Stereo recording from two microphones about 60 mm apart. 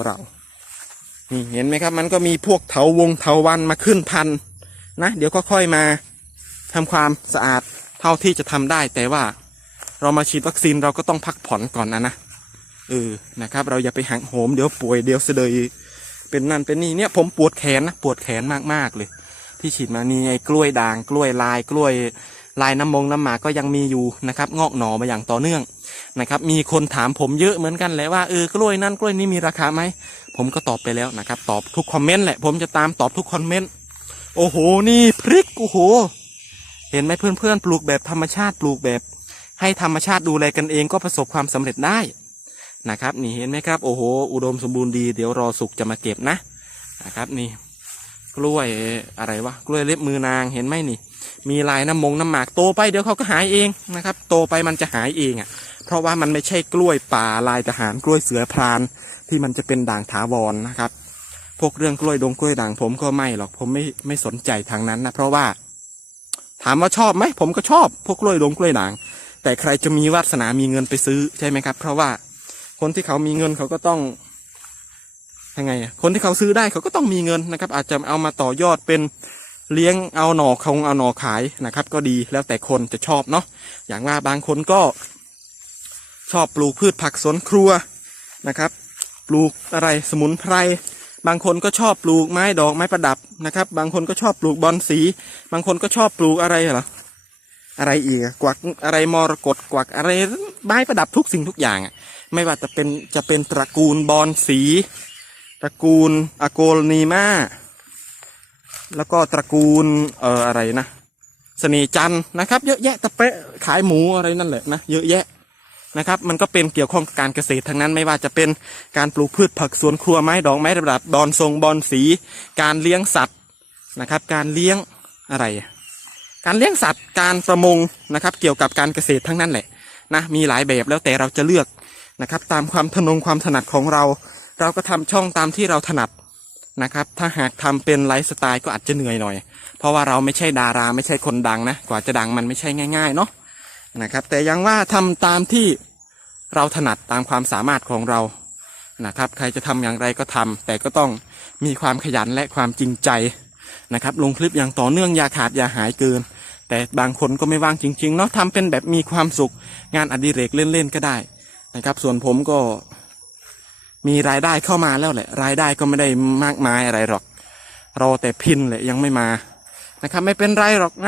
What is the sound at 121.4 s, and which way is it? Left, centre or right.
Speech, centre.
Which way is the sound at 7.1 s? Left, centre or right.
Left.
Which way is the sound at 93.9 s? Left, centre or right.
Centre.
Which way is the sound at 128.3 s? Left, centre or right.
Centre.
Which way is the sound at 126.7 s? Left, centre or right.
Centre.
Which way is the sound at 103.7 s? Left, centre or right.
Right.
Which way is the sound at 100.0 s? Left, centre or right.
Centre.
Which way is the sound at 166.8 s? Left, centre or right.
Centre.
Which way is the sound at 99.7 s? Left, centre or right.
Left.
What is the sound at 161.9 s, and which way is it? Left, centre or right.
Speech, right.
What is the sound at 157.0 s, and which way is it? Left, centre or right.
A man's voice, left.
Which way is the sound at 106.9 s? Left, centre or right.
Centre.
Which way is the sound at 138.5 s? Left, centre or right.
Centre.